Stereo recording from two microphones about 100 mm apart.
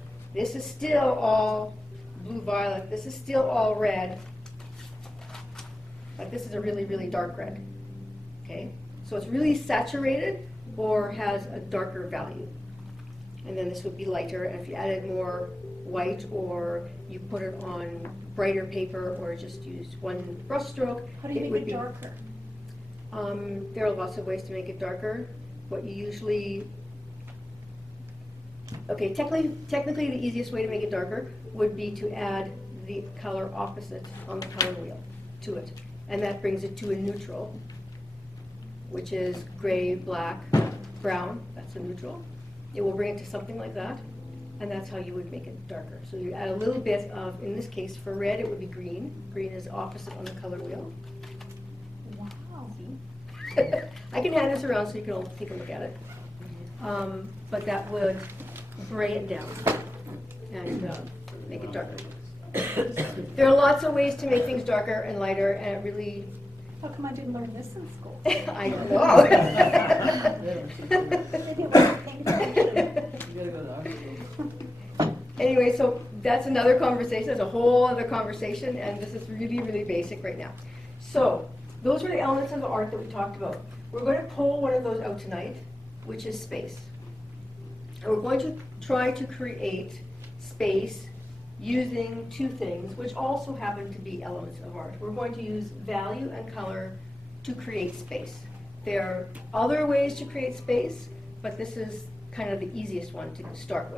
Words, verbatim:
This is still all blue-violet. This is still all red. Like this is a really, really dark red. Okay? So it's really saturated or has a darker value. And then this would be lighter, and if you added more white or you put it on brighter paper or just used one brush stroke, how do you it make it be, darker? Um, there are lots of ways to make it darker. What you usually, okay, technically, technically the easiest way to make it darker would be to add the color opposite on the color wheel to it. And that brings it to a neutral, which is gray, black, brown. That's a neutral. It will bring it to something like that, and that's how you would make it darker. So you add a little bit of, in this case, for red, it would be green. Green is opposite on the color wheel. Wow. See? I can hand this around so you can all take a look at it. Um, but that would gray it down and uh, make it darker. There are lots of ways to make things darker and lighter, and it really... How come I didn't learn this in school? I don't know. Anyway, so that's another conversation. There's a whole other conversation, and this is really, really basic right now. So those were the elements of the art that we talked about. We're going to pull one of those out tonight, which is space. And we're going to try to create space using two things, which also happen to be elements of art. We're going to use value and color to create space. There are other ways to create space, but this is kind of the easiest one to start with.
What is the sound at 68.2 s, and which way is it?
A woman's voice, 5° left (ahead or behind).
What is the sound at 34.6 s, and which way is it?
Speech, 35° left (ahead or behind).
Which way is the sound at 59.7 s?
25° right (ahead or behind).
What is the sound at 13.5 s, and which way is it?
A woman's voice, centre (ahead or behind).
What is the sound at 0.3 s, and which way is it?
A woman's voice, 5° left (ahead or behind).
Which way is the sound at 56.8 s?
5° right (ahead or behind).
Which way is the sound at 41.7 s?
Centre (ahead or behind).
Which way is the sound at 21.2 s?
20° right (ahead or behind).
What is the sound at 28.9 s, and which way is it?
A woman's voice, centre (ahead or behind).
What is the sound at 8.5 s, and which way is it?
A woman's voice, 5° left (ahead or behind).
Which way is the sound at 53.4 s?
Centre (ahead or behind).